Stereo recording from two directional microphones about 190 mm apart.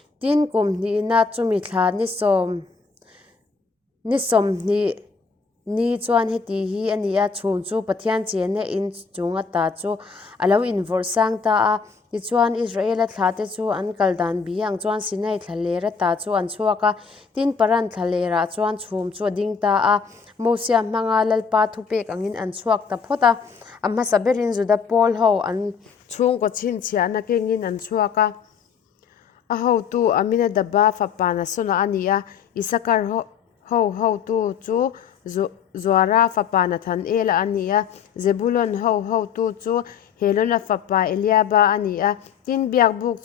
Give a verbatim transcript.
tin kum ni na chumi thla ni som ni som ni ni chuan heti hi ania chhun chu pathian chena in chunga ta chu alo in vor sang ta a ti chuan Israel a thla te chu an kaldan biang chuan Sinai thalera ta chu an chuaka tin paran thalera chuan chhum chu ding ta a mosia manga lalpa thupek angin an chuak ta phota amma saberin juda pol ho an chung ko chin chiana kengin an chuaka a ho tu amina daba fa pana sona ania isakar ho ho ho tu chu zuara fa pana than ela ania zebulon ho ho tu chu helona fa pa eliaba ania tin biak buk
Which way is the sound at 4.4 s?
5° right (ahead or behind).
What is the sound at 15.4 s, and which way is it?
A woman's voice, 5° right (ahead or behind).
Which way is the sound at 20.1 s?
30° right (ahead or behind).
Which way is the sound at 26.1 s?
35° left (ahead or behind).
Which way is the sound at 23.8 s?
20° right (ahead or behind).